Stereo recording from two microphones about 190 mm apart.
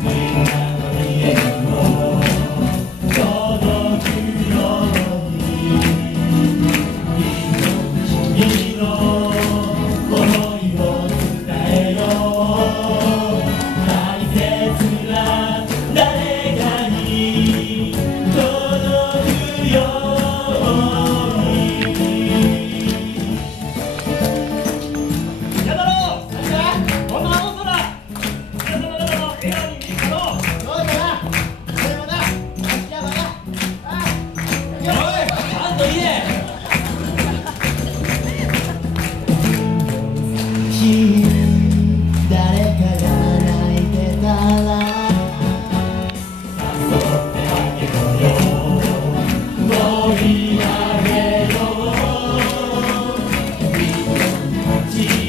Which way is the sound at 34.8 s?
30° left (ahead or behind).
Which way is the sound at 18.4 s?
25° left (ahead or behind).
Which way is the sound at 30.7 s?
30° left (ahead or behind).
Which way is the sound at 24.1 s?
30° left (ahead or behind).